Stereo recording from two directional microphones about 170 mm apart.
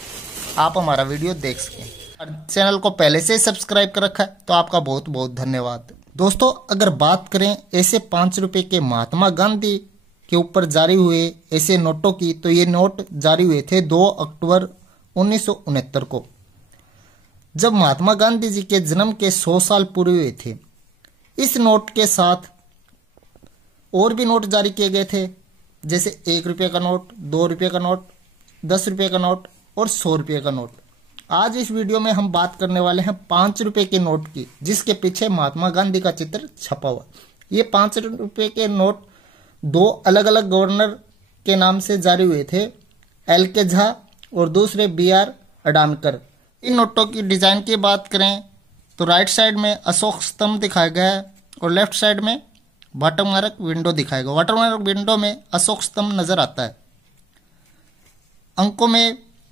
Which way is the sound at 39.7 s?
30° right (ahead or behind).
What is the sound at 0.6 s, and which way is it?
Speech, centre (ahead or behind).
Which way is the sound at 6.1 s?
20° right (ahead or behind).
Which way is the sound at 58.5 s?
Centre (ahead or behind).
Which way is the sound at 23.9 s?
25° right (ahead or behind).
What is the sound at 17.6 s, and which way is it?
Speech, 25° right (ahead or behind).